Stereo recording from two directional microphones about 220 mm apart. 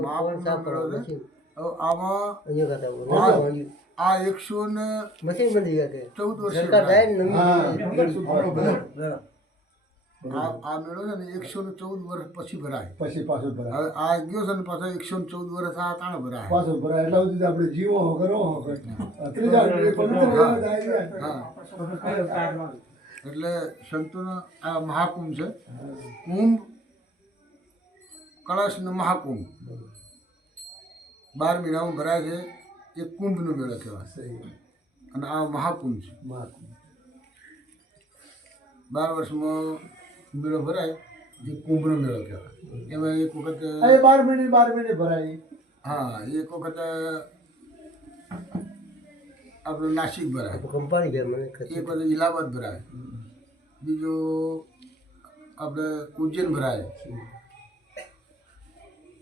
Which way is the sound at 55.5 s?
Centre (ahead or behind).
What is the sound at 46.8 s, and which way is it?
A man's voice, centre (ahead or behind).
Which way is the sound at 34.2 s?
35° right (ahead or behind).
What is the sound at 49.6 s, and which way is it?
A man's voice, centre (ahead or behind).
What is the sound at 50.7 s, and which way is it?
Speech, 55° left (ahead or behind).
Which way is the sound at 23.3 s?
Centre (ahead or behind).